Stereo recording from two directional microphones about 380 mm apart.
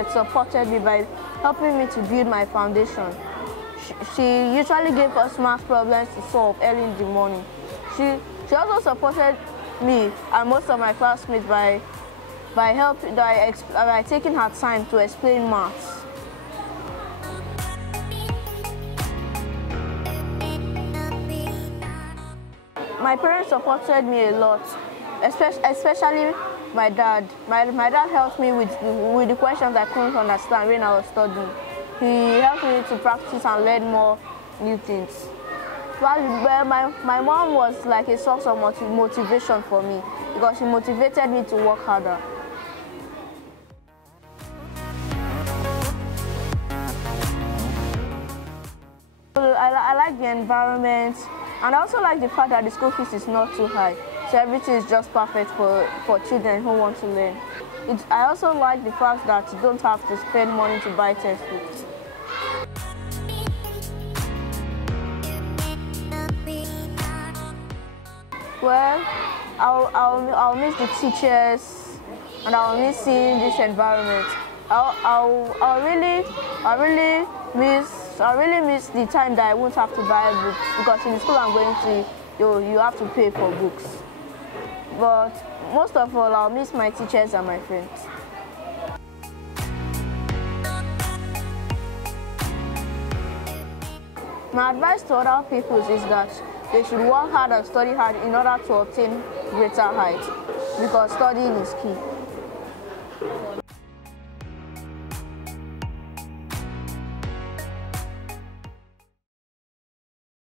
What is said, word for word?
supported me by helping me to build my foundation. She, she usually gave us math problems to solve early in the morning. She, she also supported me and most of my classmates by, by, helping, by, by taking her time to explain maths. My parents supported me a lot, especially, especially my dad. My, my dad helped me with, with the questions I couldn't understand when I was studying. He helped me to practice and learn more new things. Well, my, my mom was like a source of motivation for me because she motivated me to work harder. I, I like the environment. And I also like the fact that the school fees is not too high, so everything is just perfect for, for children who want to learn. It, I also like the fact that you don't have to spend money to buy textbooks. Well, I'll, I'll, I'll miss the teachers, and I'll miss seeing this environment. I'll, I'll, I'll really, I'll really miss. I really miss the time that I won't have to buy books because in the school I'm going to, you, you have to pay for books. But most of all, I'll miss my teachers and my friends. My advice to other people is that they should work hard and study hard in order to obtain greater heights because studying is key.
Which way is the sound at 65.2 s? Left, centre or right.
Centre.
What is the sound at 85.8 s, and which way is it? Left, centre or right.
A woman's voice, left.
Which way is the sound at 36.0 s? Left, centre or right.
Left.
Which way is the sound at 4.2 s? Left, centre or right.
Left.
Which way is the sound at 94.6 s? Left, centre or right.
Left.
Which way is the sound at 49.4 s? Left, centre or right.
Left.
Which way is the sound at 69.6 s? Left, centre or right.
Left.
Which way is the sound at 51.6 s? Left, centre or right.
Left.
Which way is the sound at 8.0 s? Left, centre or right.
Left.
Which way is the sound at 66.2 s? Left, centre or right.
Centre.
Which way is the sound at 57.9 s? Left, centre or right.
Left.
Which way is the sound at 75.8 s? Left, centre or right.
Left.